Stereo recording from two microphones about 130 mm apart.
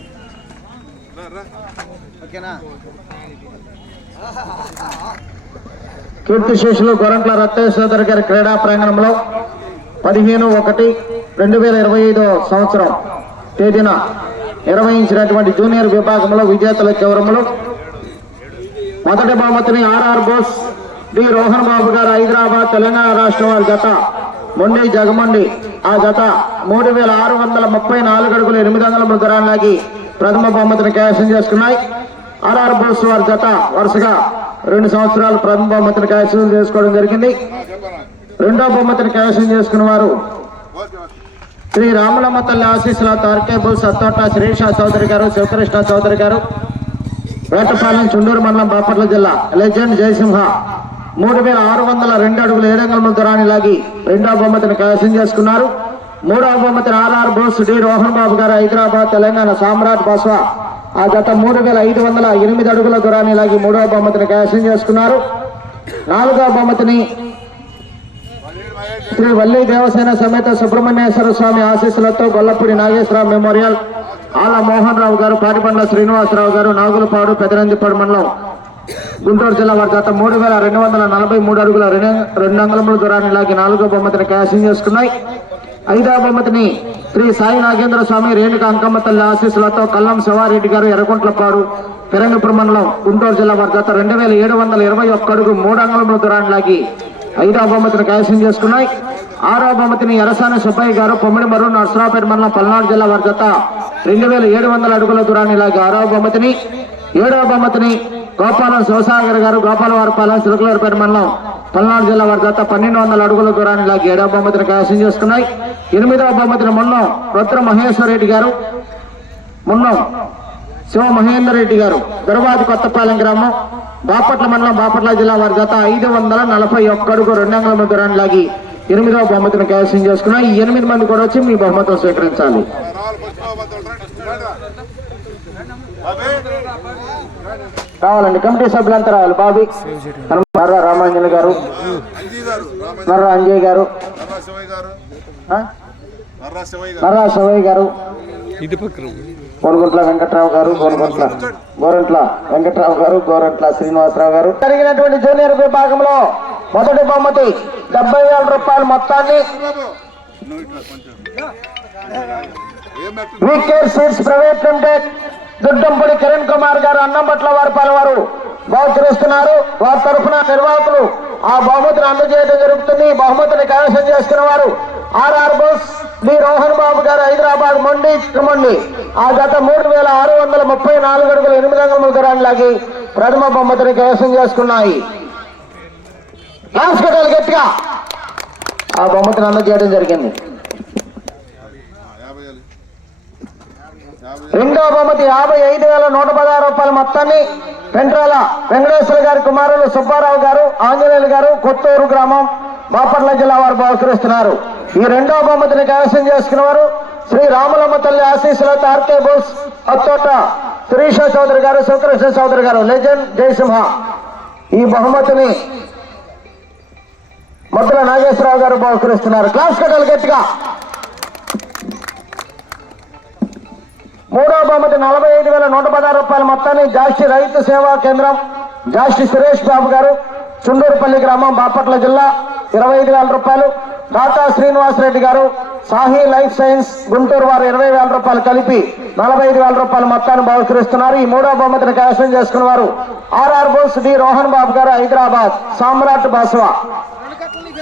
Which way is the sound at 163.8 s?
5° right (ahead or behind).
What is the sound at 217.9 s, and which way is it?
A man's voice, 30° right (ahead or behind).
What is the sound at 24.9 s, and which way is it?
A man's voice, 40° right (ahead or behind).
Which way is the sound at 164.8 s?
30° right (ahead or behind).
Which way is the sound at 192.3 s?
30° right (ahead or behind).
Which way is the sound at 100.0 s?
35° right (ahead or behind).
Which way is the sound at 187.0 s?
30° right (ahead or behind).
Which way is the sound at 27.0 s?
40° right (ahead or behind).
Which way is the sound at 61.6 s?
40° right (ahead or behind).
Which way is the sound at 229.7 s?
15° right (ahead or behind).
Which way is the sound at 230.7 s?
30° right (ahead or behind).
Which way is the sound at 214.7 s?
25° right (ahead or behind).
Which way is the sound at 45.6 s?
50° right (ahead or behind).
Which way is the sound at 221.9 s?
90° left.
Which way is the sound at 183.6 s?
35° right (ahead or behind).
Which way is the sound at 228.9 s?
35° right (ahead or behind).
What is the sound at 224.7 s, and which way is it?
A man's voice, 25° right (ahead or behind).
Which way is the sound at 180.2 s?
35° right (ahead or behind).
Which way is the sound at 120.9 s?
40° right (ahead or behind).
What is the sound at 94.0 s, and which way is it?
A man's voice, 35° right (ahead or behind).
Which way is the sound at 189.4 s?
30° right (ahead or behind).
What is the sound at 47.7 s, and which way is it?
A man's voice, 35° right (ahead or behind).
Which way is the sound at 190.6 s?
75° left (ahead or behind).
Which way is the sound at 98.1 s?
35° right (ahead or behind).